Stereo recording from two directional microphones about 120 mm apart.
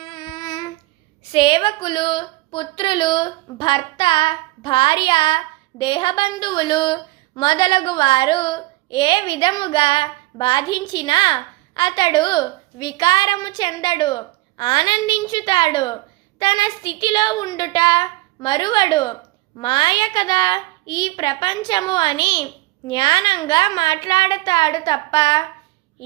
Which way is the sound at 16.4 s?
40° left (ahead or behind).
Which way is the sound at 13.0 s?
40° left (ahead or behind).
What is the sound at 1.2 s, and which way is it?
A woman's voice, 45° left (ahead or behind).